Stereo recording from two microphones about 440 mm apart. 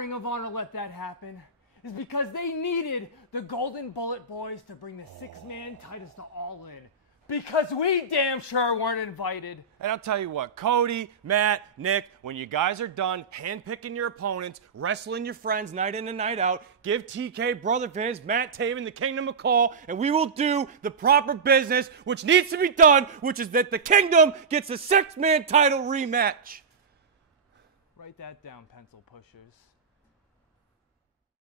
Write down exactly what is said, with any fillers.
Ring of Honor let that happen is because they needed the Golden Bullet Boys to bring the six-man Titus to All In. Because we damn sure weren't invited. And I'll tell you what, Cody, Matt, Nick, when you guys are done handpicking your opponents, wrestling your friends night in and night out, give T K, Brother Vince, Matt Taven, the Kingdom a call, and we will do the proper business which needs to be done, which is that the Kingdom gets a six-man title rematch. Write that down, pencil pushers.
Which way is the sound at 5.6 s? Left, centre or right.
Left.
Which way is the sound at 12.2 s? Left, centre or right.
Right.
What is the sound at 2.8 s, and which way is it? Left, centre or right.
Speech, left.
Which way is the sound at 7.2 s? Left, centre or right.
Left.